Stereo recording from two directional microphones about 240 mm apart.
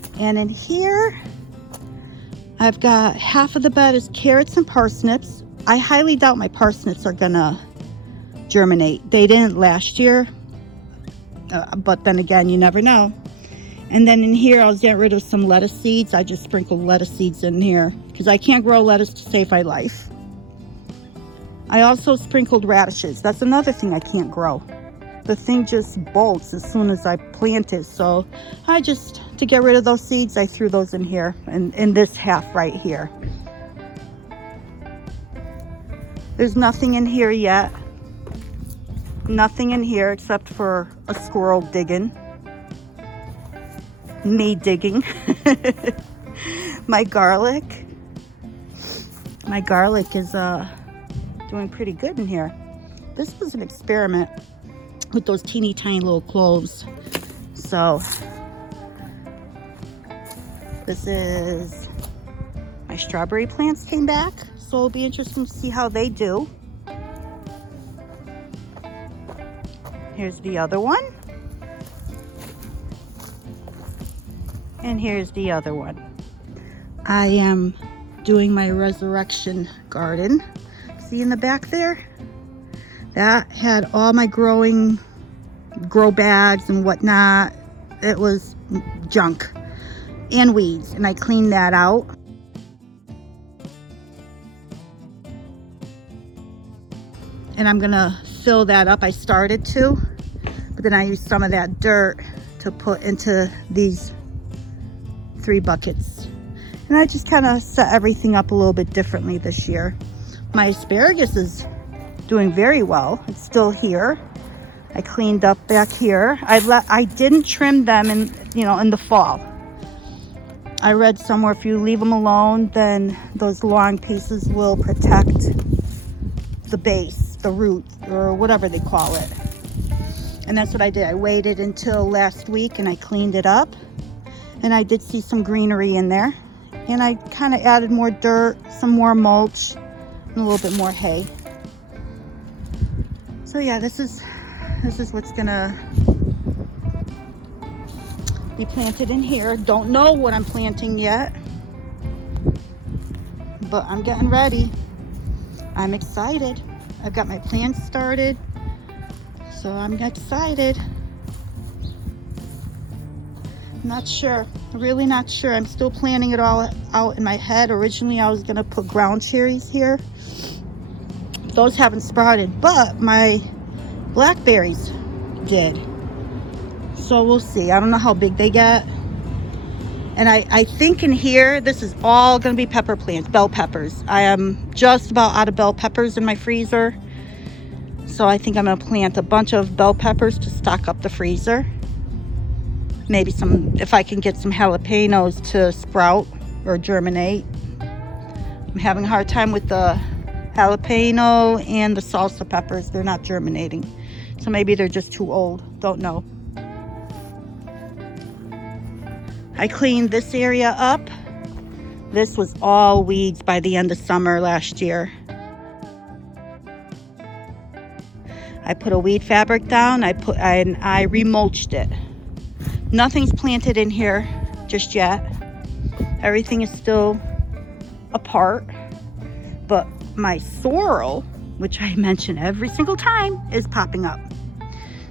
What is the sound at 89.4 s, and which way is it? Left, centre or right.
Speech, centre.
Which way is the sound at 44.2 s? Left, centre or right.
Centre.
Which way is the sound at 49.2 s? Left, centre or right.
Centre.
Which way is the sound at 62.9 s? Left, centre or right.
Centre.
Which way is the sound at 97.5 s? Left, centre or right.
Centre.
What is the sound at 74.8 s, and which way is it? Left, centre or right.
Speech, centre.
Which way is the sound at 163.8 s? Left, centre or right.
Centre.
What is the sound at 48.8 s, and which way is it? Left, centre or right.
Music, centre.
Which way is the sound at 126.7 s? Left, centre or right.
Centre.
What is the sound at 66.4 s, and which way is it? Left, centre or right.
Music, centre.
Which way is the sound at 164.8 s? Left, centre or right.
Centre.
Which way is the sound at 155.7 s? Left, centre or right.
Centre.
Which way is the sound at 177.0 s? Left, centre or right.
Right.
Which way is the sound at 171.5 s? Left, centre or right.
Centre.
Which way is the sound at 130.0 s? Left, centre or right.
Centre.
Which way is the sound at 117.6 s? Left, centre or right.
Centre.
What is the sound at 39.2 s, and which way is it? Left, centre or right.
Speech, centre.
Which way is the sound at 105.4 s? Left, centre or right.
Centre.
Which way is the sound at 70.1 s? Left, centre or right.
Centre.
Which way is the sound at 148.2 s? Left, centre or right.
Centre.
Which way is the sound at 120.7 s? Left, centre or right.
Centre.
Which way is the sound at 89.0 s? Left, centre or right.
Centre.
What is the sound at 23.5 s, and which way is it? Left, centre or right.
Speech, centre.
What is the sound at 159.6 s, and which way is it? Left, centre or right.
Speech, centre.